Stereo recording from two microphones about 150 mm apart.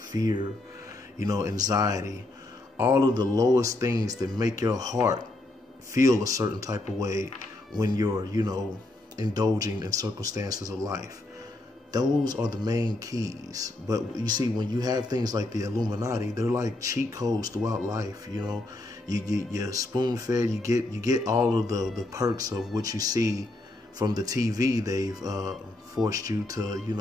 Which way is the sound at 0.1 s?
25° right (ahead or behind).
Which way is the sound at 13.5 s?
25° right (ahead or behind).